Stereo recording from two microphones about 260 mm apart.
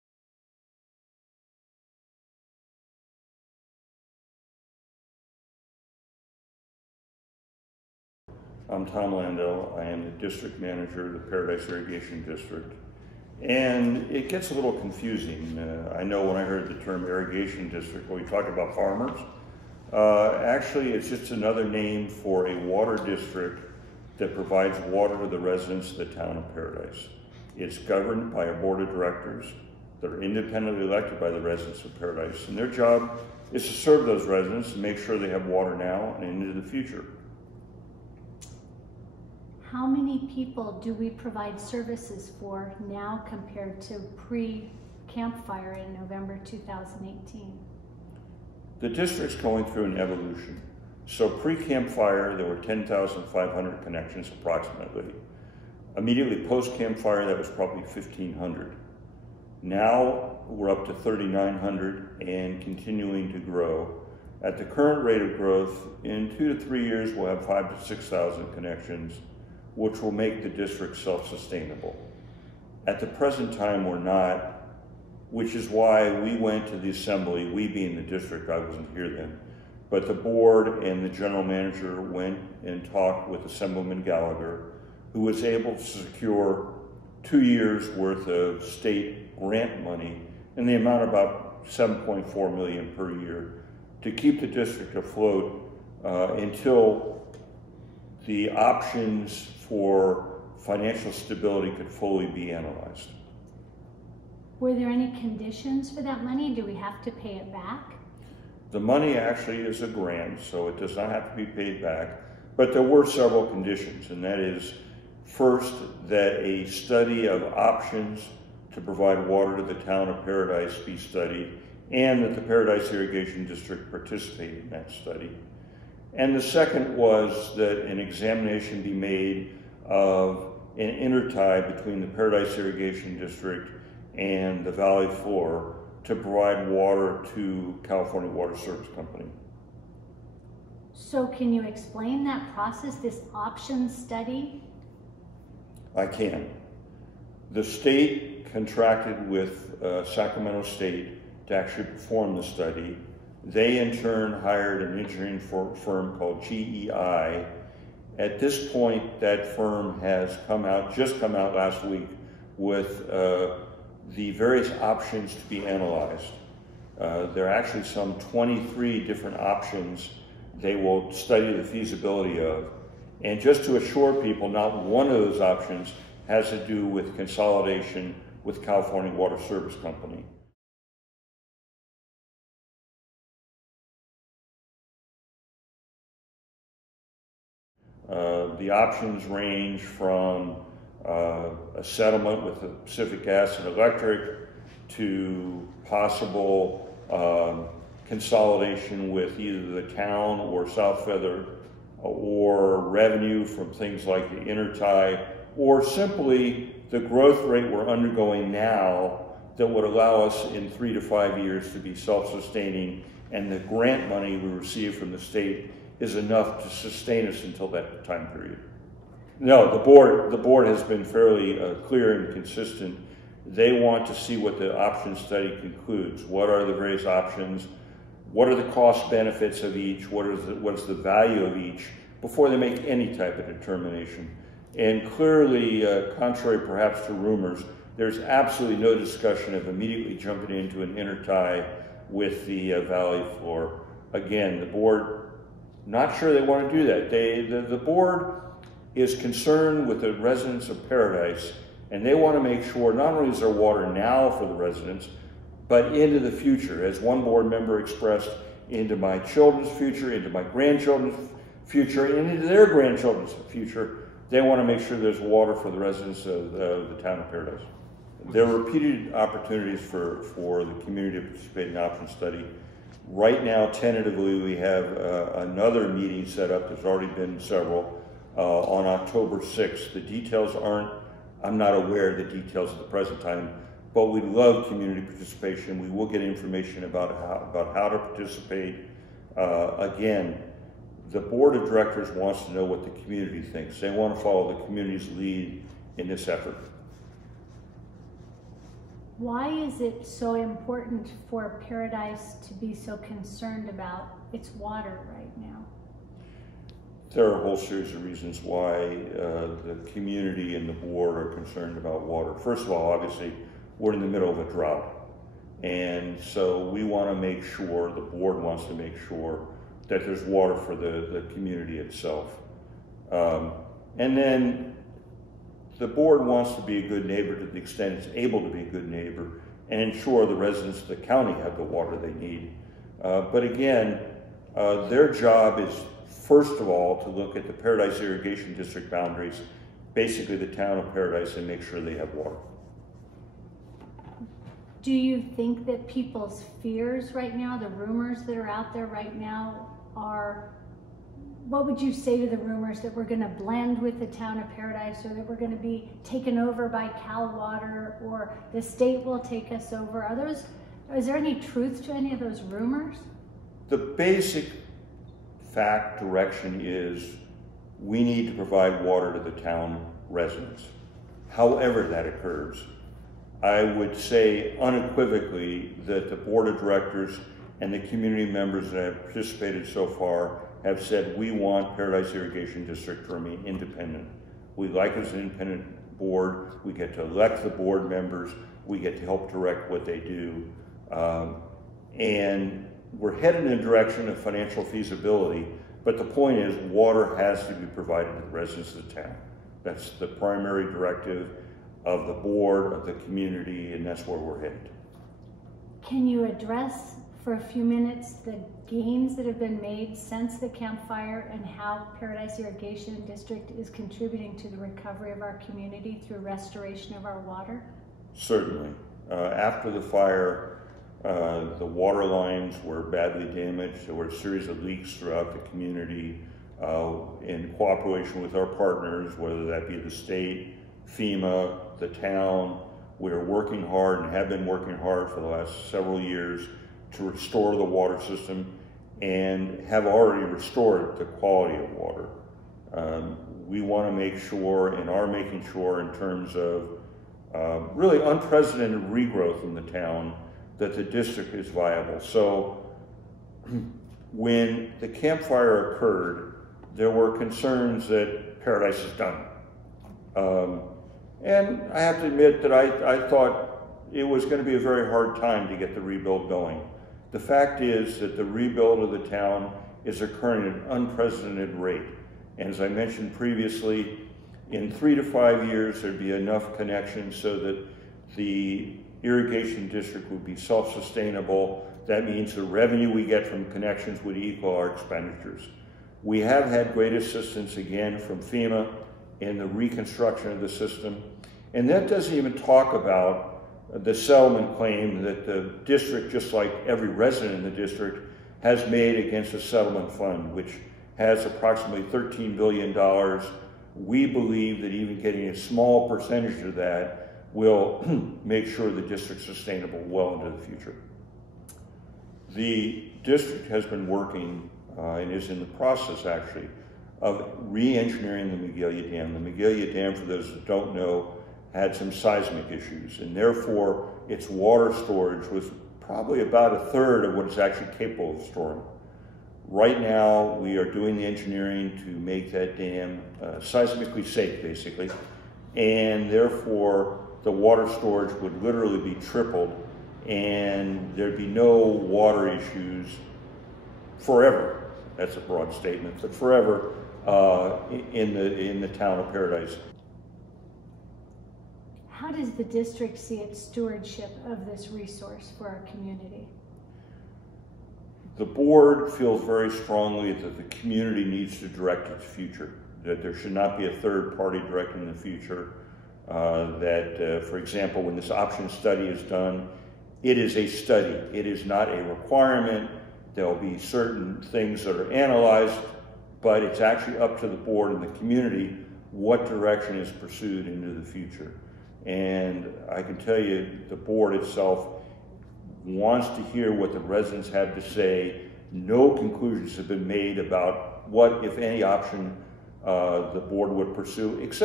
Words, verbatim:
I'm Tom Landell. I am the district manager of the Paradise Irrigation District. And it gets a little confusing. Uh, I know when I heard the term irrigation district, when we talk about farmers, uh, actually it's just another name for a water district that provides water to the residents of the town of Paradise. It's governed by a board of directors that are independently elected by the residents of Paradise. And their job is to serve those residents and make sure they have water now and into the future. How many people do we provide services for now compared to pre-Camp Fire in November two thousand eighteen? The district's going through an evolution. So pre-Camp Fire, there were ten thousand five hundred connections approximately. Immediately post-Camp Fire, that was probably fifteen hundred. Now we're up to thirty-nine hundred and continuing to grow. At the current rate of growth, in two to three years, we'll have five to six thousand connections, which will make the district self-sustainable. At the present time, we're not, which is why we went to the assembly, we being the district, I wasn't here then, but the board and the general manager went and talked with Assemblyman Gallagher, who was able to secure two years worth of state grant money in the amount of about seven point four million dollars per year to keep the district afloat uh, until the options for financial stability could fully be analyzed. Were there any conditions for that money? Do we have to pay it back? The money actually is a grant, so it does not have to be paid back, but there were several conditions, and that is, first, that a study of options to provide water to the town of Paradise be studied, and that the Paradise Irrigation District participate in that study. And the second was that an examination be made of an intertie between the Paradise Irrigation District and the valley floor to provide water to California Water Service Company. So can you explain that process, this option study? I can. The state contracted with uh, Sacramento State to actually perform the study. They in turn hired an engineering firm called G E I. At this point, that firm has come out, just come out last week, with uh, the various options to be analyzed. Uh, there are actually some twenty-three different options they will study the feasibility of. And just to assure people, not one of those options has to do with consolidation with California Water Service Company. Uh, the options range from uh, a settlement with the Pacific Gas and Electric to possible um, consolidation with either the town or South Feather, or revenue from things like the intertie, or simply the growth rate we're undergoing now that would allow us in three to five years to be self-sustaining, and the grant money we receive from the state is enough to sustain us until that time period. No, the board, the board has been fairly uh, clear and consistent. They want to see what the option study concludes. What are the various options? What are the cost benefits of each? What is the, what is the value of each before they make any type of determination? And clearly, uh, contrary perhaps to rumors, there's absolutely no discussion of immediately jumping into an intertie with the uh, valley floor. Again, the board, not sure they want to do that. They, the, the board is concerned with the residents of Paradise, and they want to make sure not only is there water now for the residents, but into the future. As one board member expressed, into my children's future, into my grandchildren's future, and into their grandchildren's future, they want to make sure there's water for the residents of the, the town of Paradise. There are repeated opportunities for, for the community to participate in option study. Right now, tentatively, we have uh, another meeting set up. There's already been several uh, on October sixth. The details aren't, I'm not aware of the details at the present time, but we love community participation. We will get information about how, about how to participate. Uh, again, the board of directors wants to know what the community thinks. They want to follow the community's lead in this effort. Why is it so important for Paradise to be so concerned about its water right now? There are a whole series of reasons why uh, the community and the board are concerned about water. First of all, obviously, we're in the middle of a drought. And so we want to make sure, the board wants to make sure that there's water for the, the community itself. Um, and then the board wants to be a good neighbor to the extent it's able to be a good neighbor and ensure the residents of the county have the water they need. Uh, but again, uh, their job is, first of all, to look at the Paradise Irrigation District boundaries, basically the town of Paradise, and make sure they have water. Do you think that people's fears right now, the rumors that are out there right now, are, what would you say to the rumors that we're going to blend with the town of Paradise, or that we're going to be taken over by Cal Water, or the state will take us over? Are those, is there any truth to any of those rumors? The basic fact direction is we need to provide water to the town residents. However that occurs, I would say unequivocally that the board of directors and the community members that have participated so far have said we want Paradise Irrigation District to remain independent. We like it as an independent board. We get to elect the board members. We get to help direct what they do. Um, and we're headed in a direction of financial feasibility, but the point is water has to be provided to the residents of the town. That's the primary directive of the board, of the community, and that's where we're headed. Can you address for a few minutes the gains that have been made since the Camp Fire and how Paradise Irrigation District is contributing to the recovery of our community through restoration of our water? Certainly. Uh, after the fire, uh, the water lines were badly damaged. There were a series of leaks throughout the community uh, in cooperation with our partners, whether that be the state, FEMA, the town. We're working hard and have been working hard for the last several years to restore the water system and have already restored the quality of water. Um, we want to make sure and are making sure in terms of uh, really unprecedented regrowth in the town that the district is viable. So when the Camp Fire occurred, there were concerns that Paradise is done. Um, and I have to admit that I, I thought it was going to be a very hard time to get the rebuild going. The fact is that the rebuild of the town is occurring at an unprecedented rate. And as I mentioned previously, in three to five years, there'd be enough connections so that the irrigation district would be self-sustainable. That means the revenue we get from connections would equal our expenditures. We have had great assistance again from FEMA in the reconstruction of the system. And that doesn't even talk about the settlement claim that the district, just like every resident in the district, has made against the settlement fund, which has approximately thirteen billion dollars. We believe that even getting a small percentage of that will make sure the district's sustainable well into the future. The district has been working uh, and is in the process actually of re-engineering the Magalia Dam. The Magalia Dam, for those that don't know, had some seismic issues, and therefore its water storage was probably about a third of what it's actually capable of storing. Right now, we are doing the engineering to make that dam uh, seismically safe, basically, and therefore the water storage would literally be tripled, and there'd be no water issues forever. That's a broad statement, but forever uh, in the in the town of Paradise. How does the district see its stewardship of this resource for our community? The board feels very strongly that the community needs to direct its future, that there should not be a third party directing the future, uh, that, uh, for example, when this option study is done, it is a study. It is not a requirement. There'll be certain things that are analyzed, but it's actually up to the board and the community what direction is pursued into the future. And I can tell you the board itself wants to hear what the residents have to say. No conclusions have been made about what, if any, option uh, the board would pursue, except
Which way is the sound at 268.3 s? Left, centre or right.
Centre.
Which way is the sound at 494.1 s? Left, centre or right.
Centre.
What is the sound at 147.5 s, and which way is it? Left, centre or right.
A man's voice, centre.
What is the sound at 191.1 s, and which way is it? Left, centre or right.
A man's voice, centre.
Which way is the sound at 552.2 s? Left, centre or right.
Centre.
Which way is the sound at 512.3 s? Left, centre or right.
Centre.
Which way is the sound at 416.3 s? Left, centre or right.
Centre.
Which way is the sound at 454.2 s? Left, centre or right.
Centre.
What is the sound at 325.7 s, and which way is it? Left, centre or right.
A man's voice, centre.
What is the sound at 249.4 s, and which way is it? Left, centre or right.
Speech, centre.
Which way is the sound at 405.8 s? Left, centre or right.
Centre.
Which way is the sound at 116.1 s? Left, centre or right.
Centre.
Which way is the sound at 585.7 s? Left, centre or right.
Centre.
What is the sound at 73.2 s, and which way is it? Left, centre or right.
A man's voice, centre.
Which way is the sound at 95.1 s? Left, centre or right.
Centre.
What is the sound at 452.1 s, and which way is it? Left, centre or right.
A man's voice, centre.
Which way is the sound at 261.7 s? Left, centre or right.
Centre.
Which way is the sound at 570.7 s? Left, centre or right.
Centre.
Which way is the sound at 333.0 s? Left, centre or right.
Centre.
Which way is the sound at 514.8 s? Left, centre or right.
Centre.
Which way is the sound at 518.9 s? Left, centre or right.
Centre.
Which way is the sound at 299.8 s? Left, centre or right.
Centre.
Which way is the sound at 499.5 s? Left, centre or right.
Centre.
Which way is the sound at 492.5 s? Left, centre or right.
Centre.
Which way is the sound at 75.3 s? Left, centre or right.
Centre.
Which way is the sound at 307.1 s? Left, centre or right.
Centre.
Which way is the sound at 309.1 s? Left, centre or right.
Centre.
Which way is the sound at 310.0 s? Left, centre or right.
Centre.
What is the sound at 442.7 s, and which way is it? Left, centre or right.
A man's voice, centre.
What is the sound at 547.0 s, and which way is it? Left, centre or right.
A man's voice, centre.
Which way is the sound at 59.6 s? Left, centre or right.
Centre.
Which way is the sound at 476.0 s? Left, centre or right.
Centre.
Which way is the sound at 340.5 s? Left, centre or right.
Centre.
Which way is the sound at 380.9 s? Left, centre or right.
Centre.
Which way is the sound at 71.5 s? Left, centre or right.
Centre.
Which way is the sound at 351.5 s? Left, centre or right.
Centre.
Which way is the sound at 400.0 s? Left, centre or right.
Centre.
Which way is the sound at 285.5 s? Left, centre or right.
Centre.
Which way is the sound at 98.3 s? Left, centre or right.
Centre.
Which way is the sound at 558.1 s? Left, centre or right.
Centre.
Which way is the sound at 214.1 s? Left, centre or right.
Centre.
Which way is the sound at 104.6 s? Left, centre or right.
Centre.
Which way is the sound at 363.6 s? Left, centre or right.
Centre.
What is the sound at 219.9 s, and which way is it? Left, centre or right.
Speech, centre.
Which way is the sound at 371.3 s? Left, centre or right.
Centre.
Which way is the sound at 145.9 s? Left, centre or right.
Centre.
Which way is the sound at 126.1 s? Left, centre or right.
Centre.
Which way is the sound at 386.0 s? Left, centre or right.
Centre.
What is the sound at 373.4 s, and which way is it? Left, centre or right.
A man's voice, centre.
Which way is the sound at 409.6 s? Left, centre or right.
Centre.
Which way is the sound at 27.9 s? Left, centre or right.
Centre.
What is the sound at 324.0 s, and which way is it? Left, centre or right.
A man's voice, centre.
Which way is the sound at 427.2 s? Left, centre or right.
Centre.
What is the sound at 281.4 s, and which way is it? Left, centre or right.
A man's voice, centre.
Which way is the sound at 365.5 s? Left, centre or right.
Centre.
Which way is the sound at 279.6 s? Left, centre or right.
Centre.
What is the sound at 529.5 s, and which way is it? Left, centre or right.
Speech, centre.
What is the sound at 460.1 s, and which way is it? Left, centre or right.
A man's voice, centre.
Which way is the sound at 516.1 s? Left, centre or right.
Centre.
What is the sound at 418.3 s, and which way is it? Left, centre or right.
Speech, centre.